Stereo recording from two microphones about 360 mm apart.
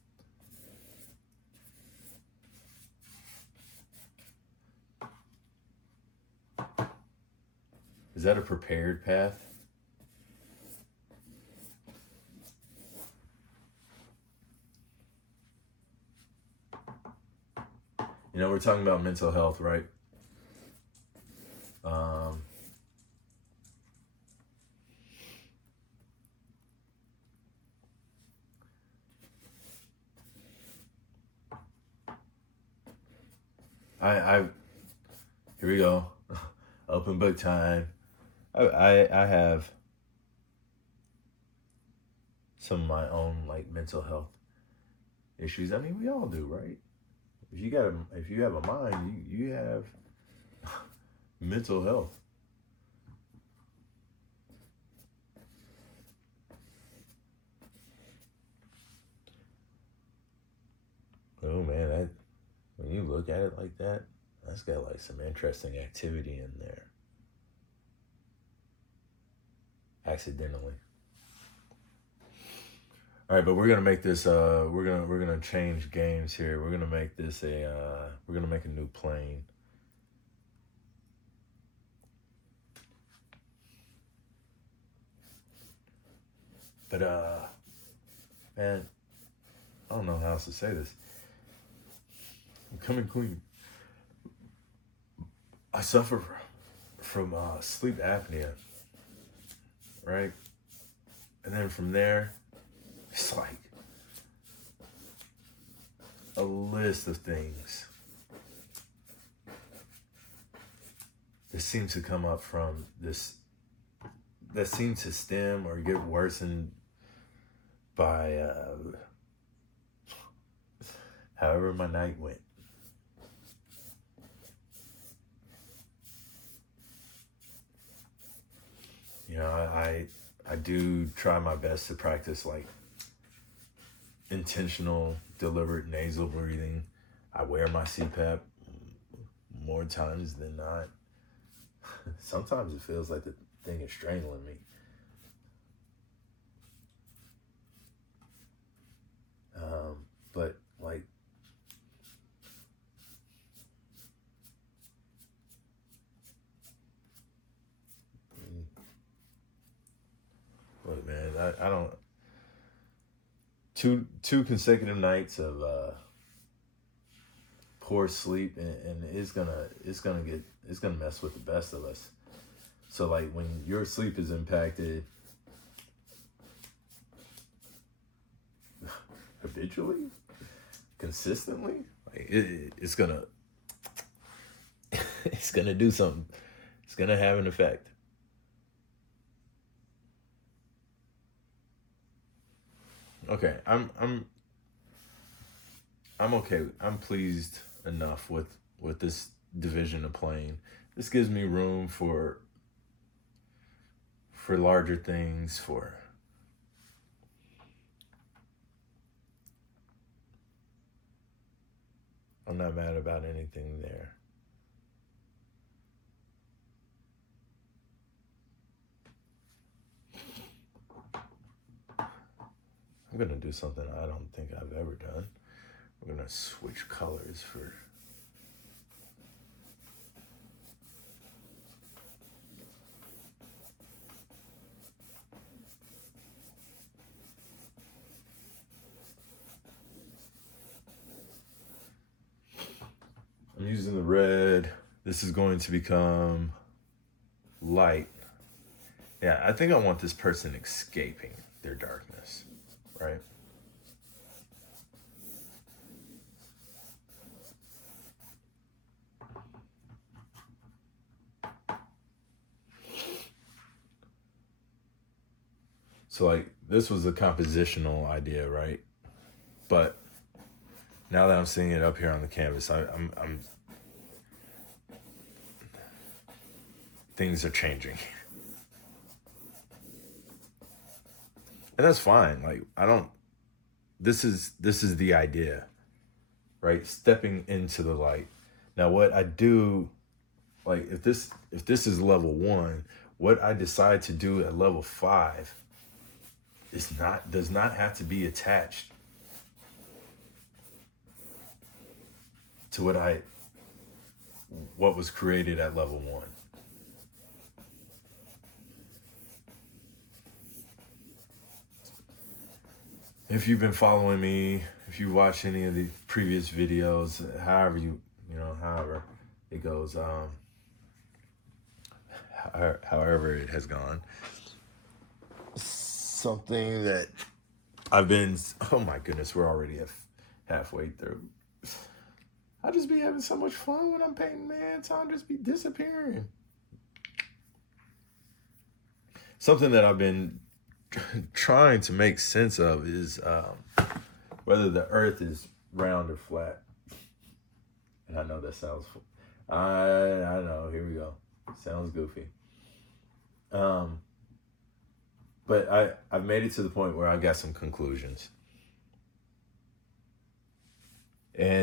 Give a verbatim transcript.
Is that a prepared path? You know, we're talking about mental health, right? Um, I, I, here we go. Open book time. I, I, I have some of my own like mental health issues. I mean, we all do, right? If you got a, if you have a mind, you, you have mental health. Oh man, that, when you look at it like that, that's got like some interesting activity in there. Accidentally. All right, but we're gonna make this. Uh, we're gonna we're gonna change games here. We're gonna make this a. Uh, we're gonna make a new plane. But uh, man, I don't know how else to say this. I'm coming clean. I suffer from uh, sleep apnea, right? And then from there, it's like a list of things that seem to come up from this, that seem to stem or get worsened by uh, however my night went. You know, I I do try my best to practice like intentional, deliberate nasal breathing. I wear my C PAP more times than not. Sometimes it feels like the thing is strangling me. Um, but like, look, man, I, I don't. Two two consecutive nights of uh, poor sleep, and, and it's gonna it's gonna get it's gonna mess with the best of us. So like when your sleep is impacted habitually, consistently, like it, it's gonna it's gonna do something. It's gonna have an effect. Okay, I'm I'm I'm okay. I'm pleased enough with with this division of playing. This gives me room for for larger things, for I'm not mad about anything there. I'm gonna do something I don't think I've ever done. We're gonna switch colors for I'm using the red. This is going to become light. Yeah, I think I want this person escaping their darkness, right? So like this was a compositional idea, right? But now that I'm seeing it up here on the canvas, I, I'm, I'm, things are changing. And that's fine. Like, I don't, this is, this is the idea, right? Stepping into the light. Now what I do, like if this, if this is level one, what I decide to do at level five is not, does not have to be attached to what I, what was created at level one. If you've been following me, if you watched any of the previous videos, however you, you know, however it goes, um, however it has gone, something that I've been, oh my goodness, we're already halfway through. I just be having so much fun when I'm painting, man. Time just be disappearing. Something that I've been trying to make sense of is um, whether the earth is round or flat. And I know that sounds, I, I know, here we go. Sounds goofy. Um, but I, I've made it to the point where I've got some conclusions. And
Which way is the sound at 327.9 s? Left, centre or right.
Centre.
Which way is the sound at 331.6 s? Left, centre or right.
Left.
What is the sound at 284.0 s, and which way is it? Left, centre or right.
Speech, left.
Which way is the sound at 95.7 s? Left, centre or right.
Left.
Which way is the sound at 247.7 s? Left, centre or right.
Left.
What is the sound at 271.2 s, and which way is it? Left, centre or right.
Speech, left.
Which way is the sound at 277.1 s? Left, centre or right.
Left.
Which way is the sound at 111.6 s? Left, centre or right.
Left.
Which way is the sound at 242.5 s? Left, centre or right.
Left.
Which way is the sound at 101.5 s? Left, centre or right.
Left.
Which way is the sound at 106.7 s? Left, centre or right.
Left.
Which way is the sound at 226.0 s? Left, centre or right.
Left.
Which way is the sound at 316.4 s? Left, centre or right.
Left.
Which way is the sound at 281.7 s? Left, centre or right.
Left.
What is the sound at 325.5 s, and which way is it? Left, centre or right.
Speech, centre.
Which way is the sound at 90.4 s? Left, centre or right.
Left.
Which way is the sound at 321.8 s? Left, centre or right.
Left.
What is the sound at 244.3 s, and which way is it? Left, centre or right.
Speech, left.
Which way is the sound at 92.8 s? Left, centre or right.
Left.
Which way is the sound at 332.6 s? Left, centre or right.
Left.